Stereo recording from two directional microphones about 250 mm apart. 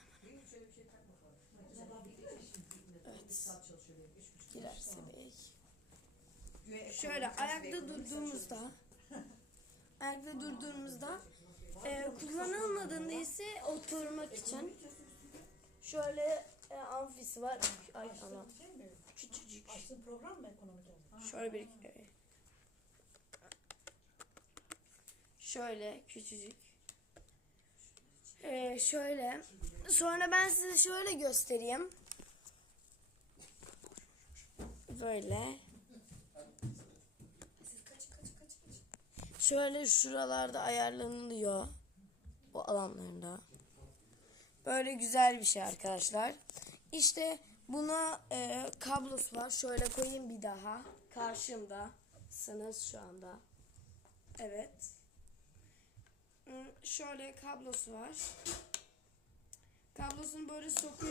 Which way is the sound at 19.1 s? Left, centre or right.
Centre.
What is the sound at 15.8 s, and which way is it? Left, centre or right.
A woman's voice, centre.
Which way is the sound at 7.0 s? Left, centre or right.
Centre.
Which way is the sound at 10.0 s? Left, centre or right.
Centre.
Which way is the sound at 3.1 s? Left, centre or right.
Centre.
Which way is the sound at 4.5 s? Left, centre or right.
Centre.